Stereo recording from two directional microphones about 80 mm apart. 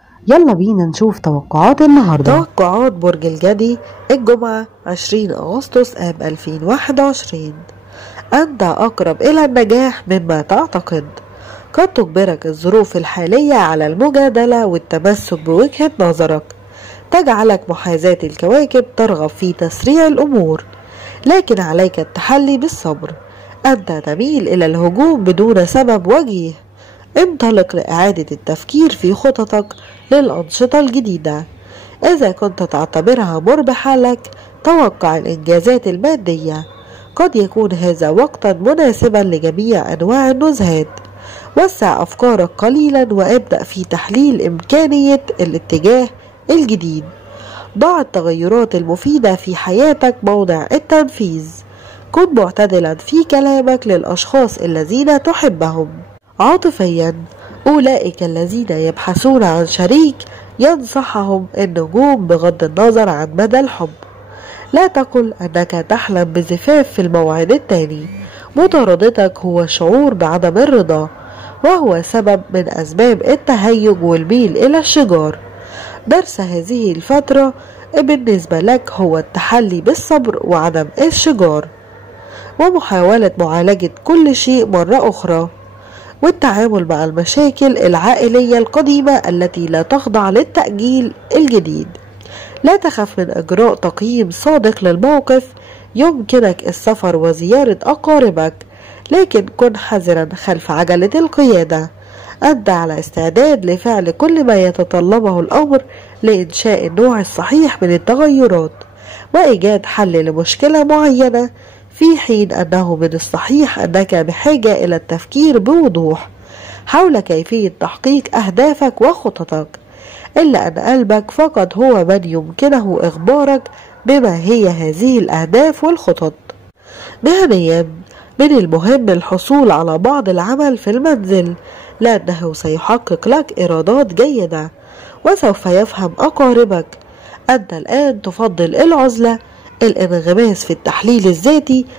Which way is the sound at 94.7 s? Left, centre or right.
Right.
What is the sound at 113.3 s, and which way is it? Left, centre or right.
Speech, right.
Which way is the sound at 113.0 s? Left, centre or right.
Centre.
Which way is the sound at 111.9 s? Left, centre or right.
Right.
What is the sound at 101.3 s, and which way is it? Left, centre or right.
Speech, right.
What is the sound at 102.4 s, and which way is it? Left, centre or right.
Speech, right.